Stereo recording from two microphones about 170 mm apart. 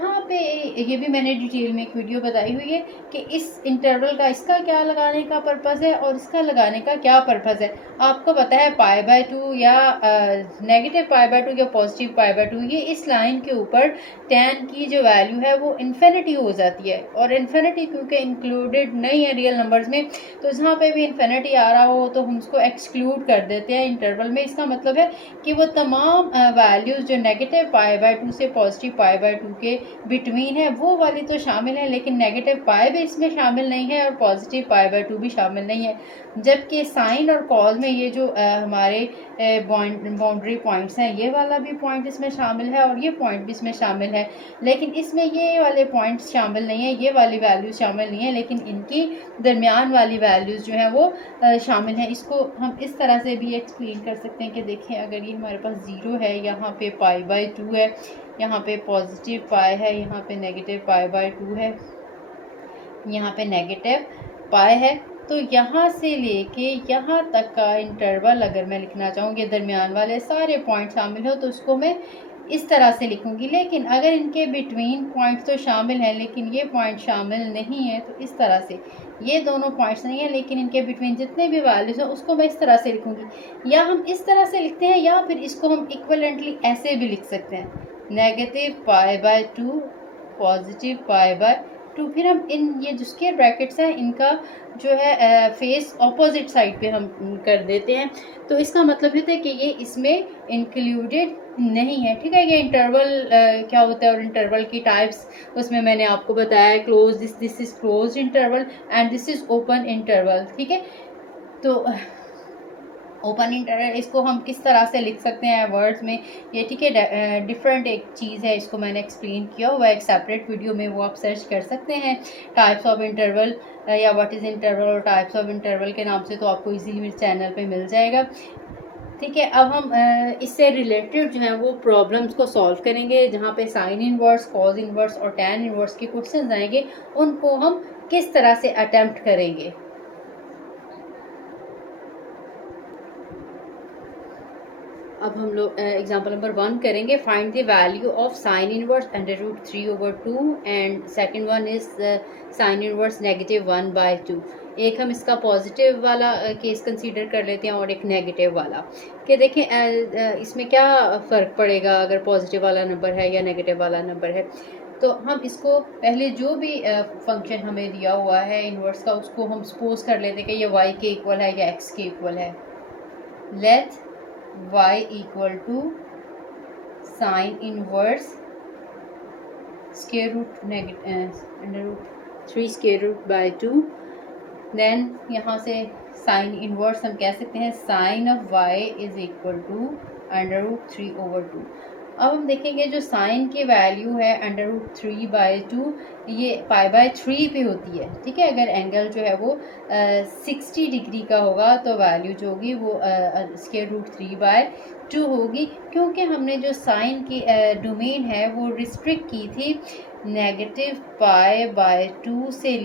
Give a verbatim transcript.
यहाँ पे ये भी मैंने डिटेल में एक वीडियो बताई हुई है कि इस इंटरवल का इसका क्या लगाने का पर्पज़ है और इसका लगाने का क्या पर्पज़ है। आपको पता है पाई बाय टू या नेगेटिव पाई बाय टू या पॉजिटिव पाई बाय टू, ये इस लाइन के ऊपर टेन की जो वैल्यू है वो इन्फिनिटी हो जाती है, और इन्फिनिटी क्योंकि इंक्लूडेड नहीं है रियल नंबर्स में, तो जहाँ पे भी इन्फिनिटी आ रहा हो तो हम उसको एक्सक्लूड कर देते हैं इंटरवल में। इसका मतलब है कि वो तमाम वैल्यूज़ जो नेगेटिव पाई बाय टू से पॉजिटिव पाई बाय टू के बिटवीन है वो वाली तो शामिल है, लेकिन नेगेटिव पाई भी इसमें शामिल नहीं है और पॉजिटिव पाई बाय टू भी शामिल नहीं है। जबकि साइन और कॉज में ये जो आ, हमारे बाउंड्री पॉइंट्स हैं, ये वाला भी पॉइंट इसमें शामिल है और ये पॉइंट भी इसमें शामिल है, लेकिन इसमें ये वाले पॉइंट्स शामिल नहीं है, ये वाली वैल्यूज़ शामिल नहीं है, लेकिन इनकी दरमियान वाली वैल्यूज़ जो हैं वो आ, शामिल हैं। इसको हम इस तरह से भी एक्सप्लेन कर सकते हैं कि देखें, अगर ये हमारे पास ज़ीरो है, यहाँ पे पाई बाय टू है, यहाँ पे पॉजिटिव पाई है, यहाँ पे नेगेटिव पाई बाय टू है, यहाँ पे नेगेटिव पाई है, तो यहाँ से लेके यहाँ तक का इंटरवल अगर मैं लिखना चाहूँगी, दरमियान वाले सारे पॉइंट शामिल हो तो उसको मैं इस तरह से लिखूँगी। लेकिन अगर इनके बिटवीन पॉइंट तो शामिल हैं लेकिन ये पॉइंट शामिल नहीं है, तो इस तरह से ये दोनों पॉइंट्स नहीं है लेकिन इनके बिटवीन जितने भी वैल्यूज़ हैं उसको मैं इस तरह से लिखूँगी। या हम इस तरह से लिखते हैं या फिर इसको हम इक्विवेलेंटली ऐसे भी लिख सकते हैं, negative pi by two positive pi by two. फिर हम इन ये जो स्क्वायर ब्रैकेट्स हैं इनका जो है फेस ऑपोजिट साइड पे हम कर देते हैं, तो इसका मतलब ये है कि ये इसमें इंक्लूडेड नहीं है। ठीक है, ये इंटरवल क्या होता है और इंटरवल की टाइप्स उसमें मैंने आपको बताया, close this this is close interval and this is open interval. ठीक है, तो ओपन इंटरवल इसको हम किस तरह से लिख सकते हैं वर्ड्स में, ये ठीक है डिफरेंट एक चीज़ है, इसको मैंने एक्सप्लेन किया हुआ है एक सेपरेट वीडियो में, वो आप सर्च कर सकते हैं टाइप्स ऑफ इंटरवल या व्हाट इज़ इंटरवल और टाइप्स ऑफ इंटरवल के नाम से, तो आपको इजीली मेरे चैनल पे मिल जाएगा। ठीक है, अब हम इससे रिलेटेड जो है वो प्रॉब्लम्स को सॉल्व करेंगे, जहाँ पे साइन इनवर्स, कॉज इनवर्स और टैन इनवर्स के क्वेश्चन आएंगे, उनको हम किस तरह से अटेम्प्ट करेंगे। अब हम लोग एग्जाम्पल नंबर वन करेंगे, find the value of sine inverse under root three over to and second one is sine inverse negative one by two. एक हम इसका पॉजिटिव वाला केस कंसीडर कर लेते हैं और एक नेगेटिव वाला, कि देखें इसमें क्या फ़र्क पड़ेगा अगर पॉजिटिव वाला नंबर है या नेगेटिव वाला नंबर है। तो हम इसको पहले जो भी फंक्शन हमें दिया हुआ है इनवर्स का, उसको हम सपोज कर लेते हैं कि ये वाई के इक्वल है या एक्स के इक्वल है। Late y equal to sine inverse square root negative under root three square root by two, then यहाँ से साइन इनवर्स हम कह सकते हैं sign of y is equal to under root three over to. अब हम देखेंगे जो साइन की वैल्यू है under root three by two, ये पाई बाय थ्री पे होती है। ठीक है, अगर एंगल जो है वो सिक्सटी डिग्री का होगा तो वैल्यू जो होगी वो square root three by two होगी, क्योंकि हमने जो साइन की डोमेन है वो रिस्ट्रिक्ट की थी नेगेटिव पाई बाय टू से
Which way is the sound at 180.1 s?
60° left (ahead or behind).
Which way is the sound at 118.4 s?
45° left (ahead or behind).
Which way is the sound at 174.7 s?
60° left (ahead or behind).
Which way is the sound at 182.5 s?
90° left.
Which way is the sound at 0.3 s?
55° left (ahead or behind).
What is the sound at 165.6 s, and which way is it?
A woman's voice, 65° left (ahead or behind).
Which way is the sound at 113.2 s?
50° left (ahead or behind).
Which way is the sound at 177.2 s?
60° left (ahead or behind).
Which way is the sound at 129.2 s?
55° left (ahead or behind).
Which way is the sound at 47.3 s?
55° left (ahead or behind).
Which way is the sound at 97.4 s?
70° left (ahead or behind).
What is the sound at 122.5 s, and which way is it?
A woman's voice, 50° left (ahead or behind).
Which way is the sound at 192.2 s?
65° left (ahead or behind).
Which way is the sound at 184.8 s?
70° left (ahead or behind).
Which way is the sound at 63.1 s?
50° left (ahead or behind).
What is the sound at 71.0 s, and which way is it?
A woman's voice, 50° left (ahead or behind).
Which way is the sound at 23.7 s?
50° left (ahead or behind).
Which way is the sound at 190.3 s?
55° left (ahead or behind).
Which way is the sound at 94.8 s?
50° left (ahead or behind).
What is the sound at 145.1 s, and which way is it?
A woman's voice, 90° left.